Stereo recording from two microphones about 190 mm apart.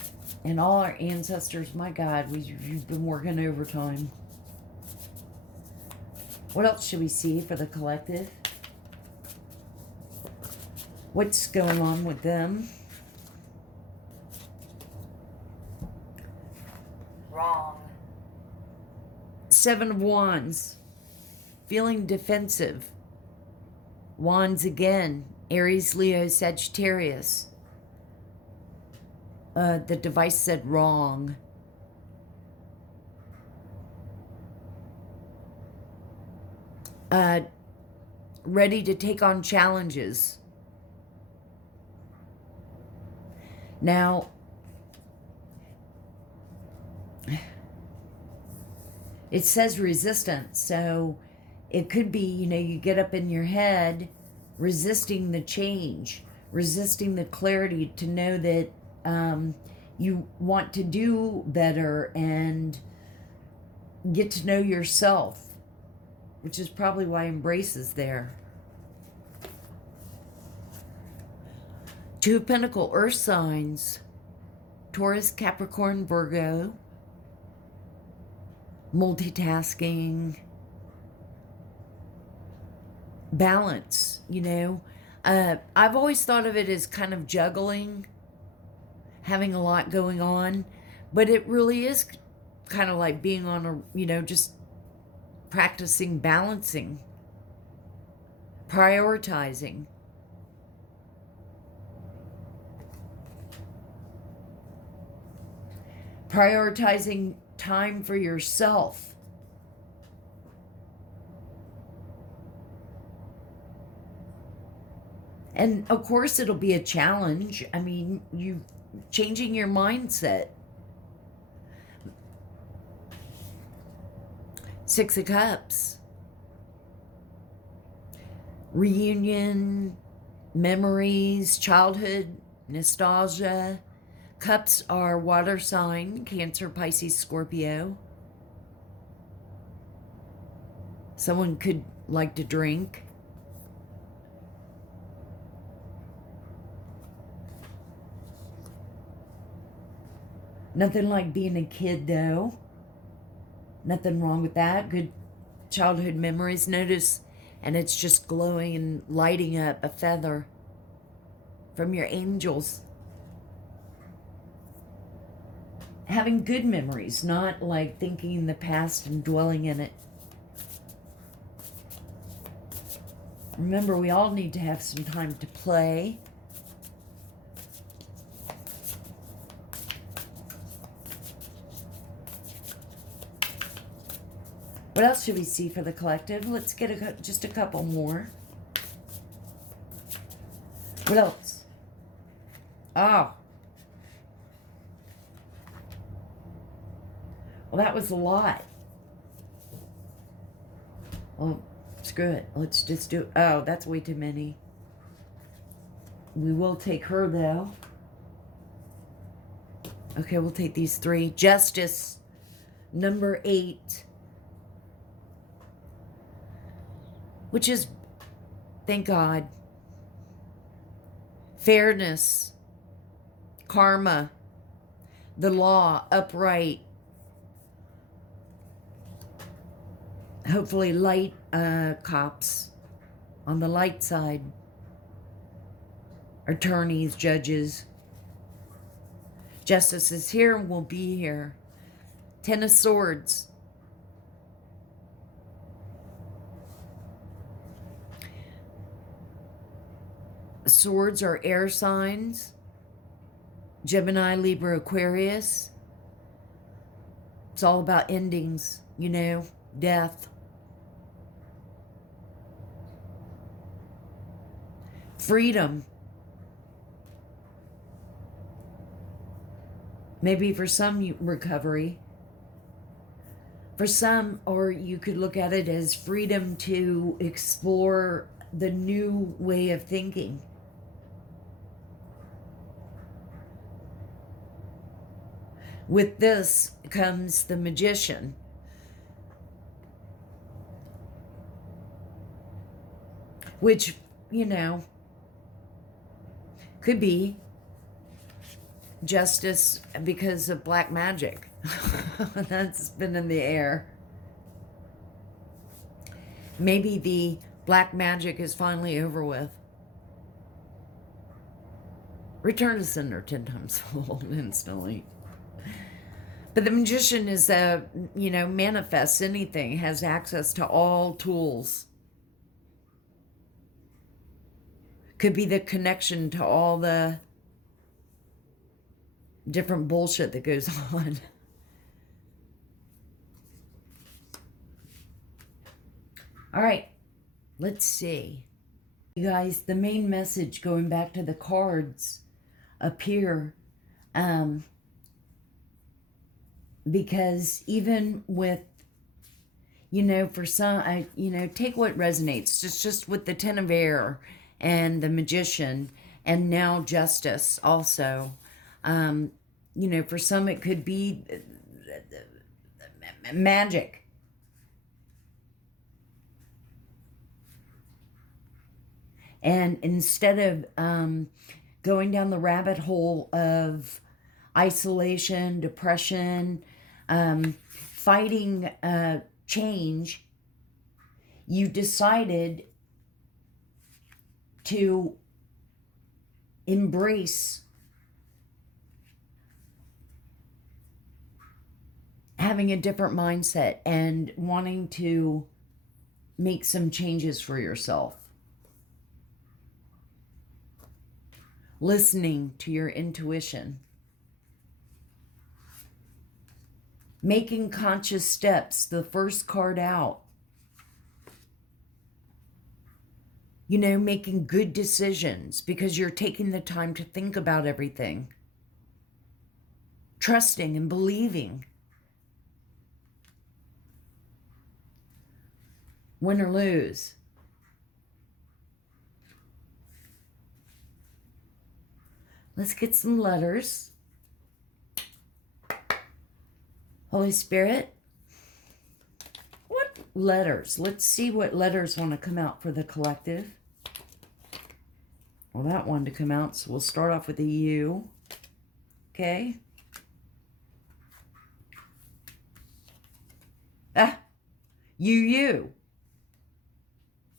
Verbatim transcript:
And all our ancestors, my God, we, you've been working overtime. What else should we see for the collective? What's going on with them? Wrong. Seven of Wands. Feeling defensive. Wands again. Aries, Leo, Sagittarius. Uh, the device said wrong. Uh, ready to take on challenges. Now, it says resistance, so it could be, you know, you get up in your head resisting the change, resisting the clarity to know that um, you want to do better and get to know yourself, which is probably why Embrace is there. Two of Pentacles, Earth signs, Taurus, Capricorn, Virgo, multitasking, balance, you know. Uh, I've always thought of it as kind of juggling, having a lot going on, but it really is kind of like being on a, you know, just practicing balancing, prioritizing. Prioritizing time for yourself. And of course it'll be a challenge. I mean, you changing your mindset. Six of Cups. Reunion, memories, childhood, nostalgia. Cups are water sign, Cancer, Pisces, Scorpio. Someone could like to drink. Nothing like being a kid, though. Nothing wrong with that. Good childhood memories. Notice, and it's just glowing and lighting up, a feather from your angels. Having good memories, not like thinking in the past and dwelling in it. Remember, we all need to have some time to play. What else should we see for the collective? Let's get a, just a couple more. What else? Oh. Well, that was a lot. Well, screw it. Let's just do... Oh, that's way too many. We will take her, though. Okay, we'll take these three. Justice, number eight. Which is, thank God, fairness, karma, the law, upright. Hopefully light uh, cops on the light side. Attorneys, judges. Justice is here and will be here. Ten of Swords. Swords are air signs. Gemini, Libra, Aquarius. It's all about endings, you know, death. Freedom. Maybe for some, recovery. For some, or you could look at it as freedom to explore the new way of thinking. With this comes the Magician. Which, you know, could be justice because of black magic. That's been in the air. Maybe the black magic is finally over with. Return to sender ten times fold instantly. But the Magician is a, you know, manifests anything, has access to all tools. Could be the connection to all the different bullshit that goes on. All right, let's see. You guys, the main message, going back to the cards up here, um, because even with, you know, for some, I, you know, take what resonates. Just, just with the Ten of Air and the Magician, and now Justice also. Um, you know, for some it could be magic. And instead of um, going down the rabbit hole of isolation, depression, um, fighting uh, change, you decided to embrace having a different mindset and wanting to make some changes for yourself. Listening to your intuition. Making conscious steps, the first card out. You know, making good decisions because you're taking the time to think about everything. Trusting and believing. Win or lose. Let's get some letters. Holy Spirit. What letters? Let's see what letters want to come out for the collective. Well, that wanted to come out, so we'll start off with a U. Okay. Ah, U U.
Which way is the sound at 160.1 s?
55° left (ahead or behind).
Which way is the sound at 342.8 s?
50° left (ahead or behind).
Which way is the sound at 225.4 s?
55° left (ahead or behind).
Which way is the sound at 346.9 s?
50° left (ahead or behind).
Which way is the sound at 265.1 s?
55° left (ahead or behind).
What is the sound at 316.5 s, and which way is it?
A woman's voice, 60° left (ahead or behind).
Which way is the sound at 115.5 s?
55° left (ahead or behind).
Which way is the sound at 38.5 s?
55° left (ahead or behind).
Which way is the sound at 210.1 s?
55° left (ahead or behind).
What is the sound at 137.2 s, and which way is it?
Speech, 60° left (ahead or behind).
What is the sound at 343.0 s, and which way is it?
Speech, 50° left (ahead or behind).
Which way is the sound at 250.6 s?
55° left (ahead or behind).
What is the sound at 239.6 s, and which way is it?
Speech, 55° left (ahead or behind).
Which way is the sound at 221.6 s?
60° left (ahead or behind).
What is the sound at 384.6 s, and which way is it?
Speech, 50° left (ahead or behind).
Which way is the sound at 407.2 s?
50° left (ahead or behind).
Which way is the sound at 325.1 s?
55° left (ahead or behind).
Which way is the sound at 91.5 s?
60° left (ahead or behind).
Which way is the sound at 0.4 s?
55° left (ahead or behind).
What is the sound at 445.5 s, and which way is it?
Speech, 55° left (ahead or behind).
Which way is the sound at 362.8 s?
50° left (ahead or behind).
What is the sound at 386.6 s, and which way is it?
Speech, 50° left (ahead or behind).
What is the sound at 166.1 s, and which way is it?
Speech, 45° left (ahead or behind).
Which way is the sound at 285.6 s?
55° left (ahead or behind).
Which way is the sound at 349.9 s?
55° left (ahead or behind).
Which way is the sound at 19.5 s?
60° left (ahead or behind).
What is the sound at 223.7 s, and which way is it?
Speech, 60° left (ahead or behind).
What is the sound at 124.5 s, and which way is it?
Speech, 60° left (ahead or behind).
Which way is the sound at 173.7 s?
50° left (ahead or behind).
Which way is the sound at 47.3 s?
55° left (ahead or behind).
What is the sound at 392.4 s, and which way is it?
Speech, 50° left (ahead or behind).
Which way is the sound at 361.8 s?
55° left (ahead or behind).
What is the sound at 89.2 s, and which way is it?
A woman's voice, 60° left (ahead or behind).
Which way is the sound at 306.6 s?
60° left (ahead or behind).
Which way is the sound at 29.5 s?
55° left (ahead or behind).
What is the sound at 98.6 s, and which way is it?
Speech, 55° left (ahead or behind).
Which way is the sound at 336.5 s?
55° left (ahead or behind).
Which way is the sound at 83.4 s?
55° left (ahead or behind).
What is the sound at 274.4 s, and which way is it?
Speech, 55° left (ahead or behind).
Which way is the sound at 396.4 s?
50° left (ahead or behind).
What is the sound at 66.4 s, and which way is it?
Speech, 50° left (ahead or behind).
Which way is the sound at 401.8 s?
55° left (ahead or behind).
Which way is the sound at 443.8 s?
30° left (ahead or behind).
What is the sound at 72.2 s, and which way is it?
A woman's voice, 60° left (ahead or behind).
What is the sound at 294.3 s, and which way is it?
Speech, 55° left (ahead or behind).